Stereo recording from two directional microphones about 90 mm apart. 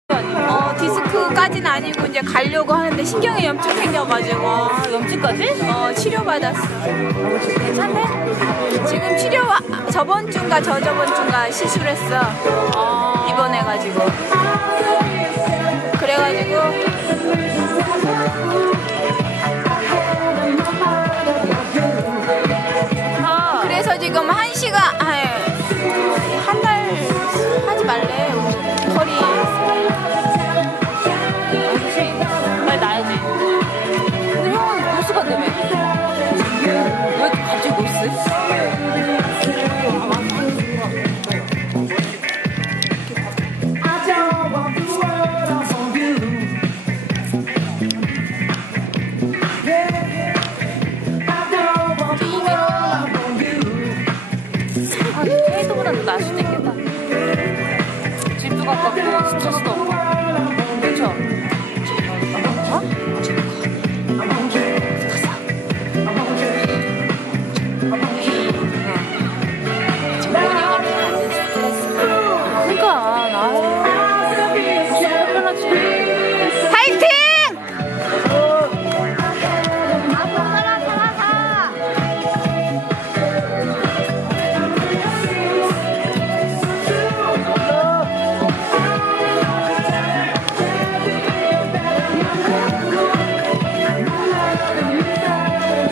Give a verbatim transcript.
어, 디스크까지는 아니고 이제 가려고 하는데 신경에 염증 생겨가지고. 아, 염증까지? 어, 치료받았어. 괜찮네? 지금 치료, 저번 주인가 저저번 주인가 시술했어. 아. 입원해가지고. 그래가지고. 아. 그래서 지금 한 시간, 한 달 하지 말래. 허리. 빨리 나야지. 근데 형은 보스 간다며. 왜 갑자기 보스? 케이도보다 더 나을 수도 있겠다. 집도 가깝고 스트레스도 없고. 그렇죠? 어? 정문이 같은 완전 스트레스. 그러니까 나 편하지. 파이팅!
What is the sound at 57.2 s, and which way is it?
Music, 20° right (ahead or behind).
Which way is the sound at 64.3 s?
25° right (ahead or behind).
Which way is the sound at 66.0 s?
20° right (ahead or behind).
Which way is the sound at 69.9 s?
20° right (ahead or behind).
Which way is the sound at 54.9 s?
20° right (ahead or behind).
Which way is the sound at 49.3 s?
20° right (ahead or behind).